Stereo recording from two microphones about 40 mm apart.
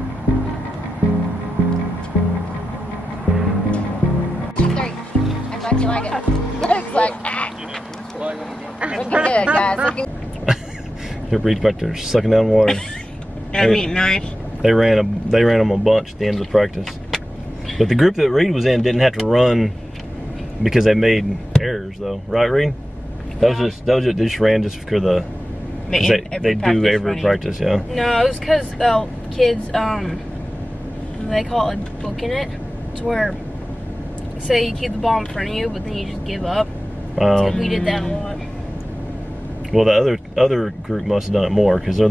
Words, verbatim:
You like it? Looks like ah. Looking good, guys. Looking They're breeding back there, sucking down water. That'd be nice. They ran a they ran them a bunch at the end of the practice, but the group that Reed was in didn't have to run because they made errors, though, right, Reed? That was just that was just they just ran just because the they they do every running. practice, yeah. No, it was because the kids um they call it booking it. It's where say you keep the ball in front of you, but then you just give up. Um, so we did that a lot. Well, the other other group must have done it more because they're the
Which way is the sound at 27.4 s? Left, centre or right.
Centre.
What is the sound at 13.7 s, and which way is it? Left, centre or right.
Speech, centre.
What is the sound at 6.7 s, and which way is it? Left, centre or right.
Duck, left.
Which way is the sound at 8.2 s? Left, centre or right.
Right.